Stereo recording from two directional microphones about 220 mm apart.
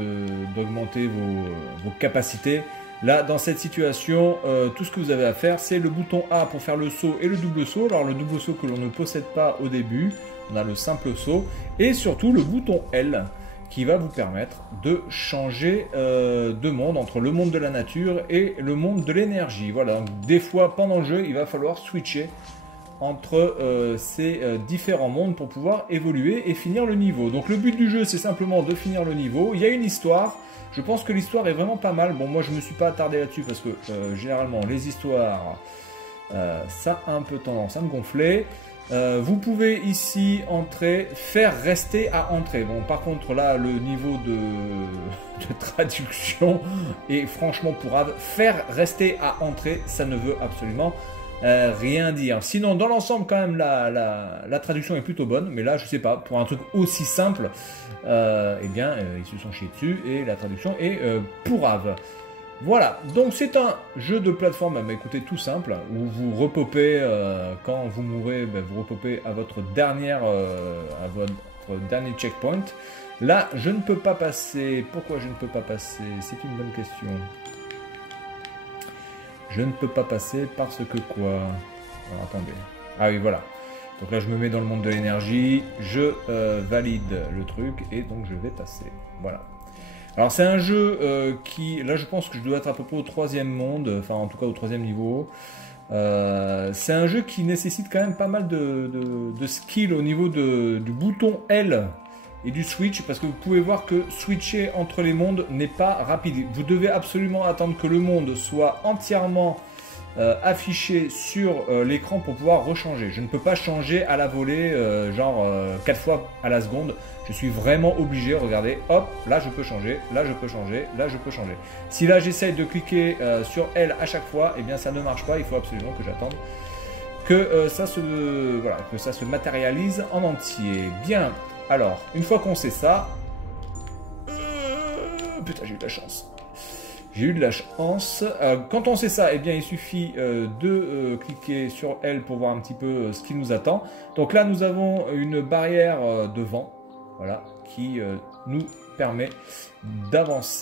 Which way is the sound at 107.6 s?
35° right (ahead or behind).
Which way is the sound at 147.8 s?
40° right (ahead or behind).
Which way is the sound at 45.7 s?
40° right (ahead or behind).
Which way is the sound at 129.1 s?
40° right (ahead or behind).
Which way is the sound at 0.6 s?
40° right (ahead or behind).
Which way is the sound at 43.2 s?
40° right (ahead or behind).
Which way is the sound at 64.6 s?
35° right (ahead or behind).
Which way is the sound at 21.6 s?
40° right (ahead or behind).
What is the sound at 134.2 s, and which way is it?
Music, 35° right (ahead or behind).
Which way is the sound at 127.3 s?
40° right (ahead or behind).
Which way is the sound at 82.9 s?
40° right (ahead or behind).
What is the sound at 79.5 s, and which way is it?
Speech, 40° right (ahead or behind).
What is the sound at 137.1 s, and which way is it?
Speech, 40° right (ahead or behind).